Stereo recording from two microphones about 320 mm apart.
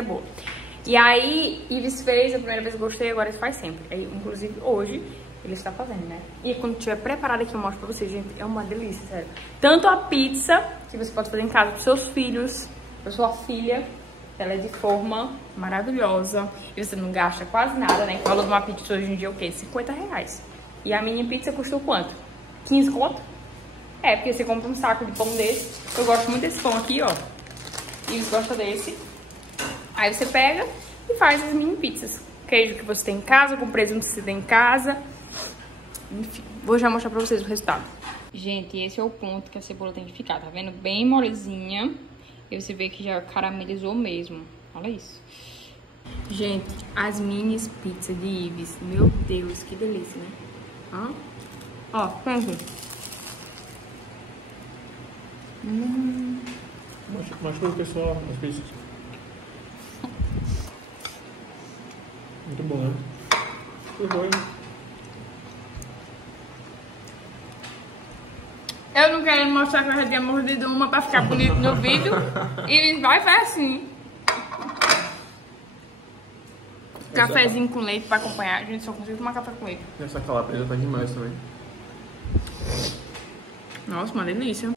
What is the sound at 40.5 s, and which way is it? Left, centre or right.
A woman's voice, centre.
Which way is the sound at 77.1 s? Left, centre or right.
Centre.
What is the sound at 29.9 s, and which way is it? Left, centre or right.
A woman's voice, centre.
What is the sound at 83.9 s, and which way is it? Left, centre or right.
A man's voice, centre.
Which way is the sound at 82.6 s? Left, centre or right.
Centre.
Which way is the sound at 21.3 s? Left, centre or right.
Centre.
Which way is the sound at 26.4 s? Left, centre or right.
Centre.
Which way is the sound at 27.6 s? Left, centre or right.
Centre.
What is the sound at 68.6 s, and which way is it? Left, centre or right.
A man's voice, centre.